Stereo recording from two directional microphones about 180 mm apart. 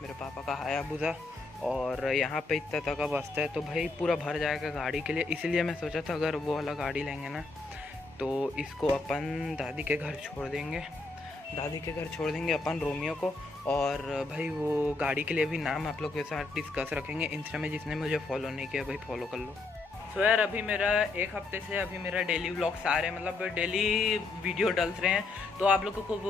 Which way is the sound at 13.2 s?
5° left (ahead or behind).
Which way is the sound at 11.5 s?
20° left (ahead or behind).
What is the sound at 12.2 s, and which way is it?
Speech, centre (ahead or behind).